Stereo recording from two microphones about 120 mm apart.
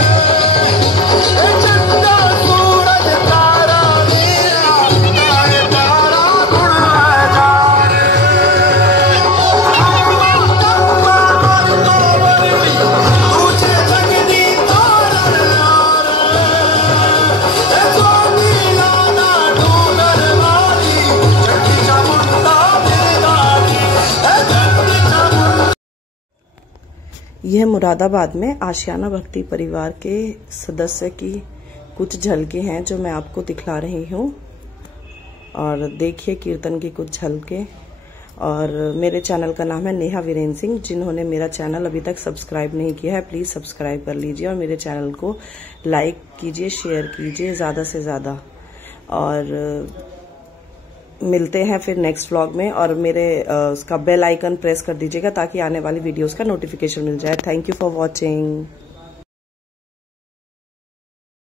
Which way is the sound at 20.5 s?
50° left (ahead or behind).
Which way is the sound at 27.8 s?
20° left (ahead or behind).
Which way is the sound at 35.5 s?
20° left (ahead or behind).